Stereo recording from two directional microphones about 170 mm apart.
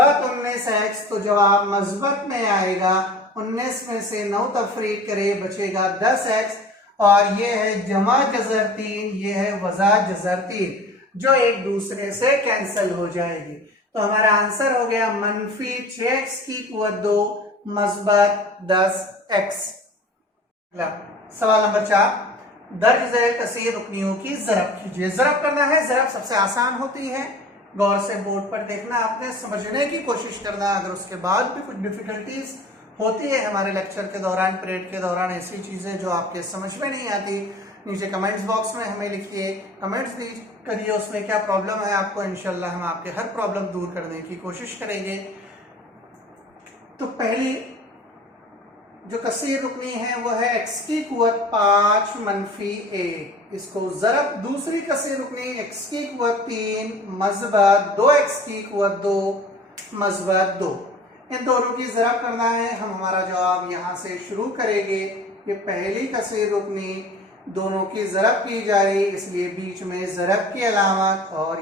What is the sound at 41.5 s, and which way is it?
A man's voice, 20° right (ahead or behind).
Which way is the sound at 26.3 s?
20° right (ahead or behind).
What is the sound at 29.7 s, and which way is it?
A man's voice, 25° right (ahead or behind).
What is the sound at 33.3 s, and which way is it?
A man's voice, 20° right (ahead or behind).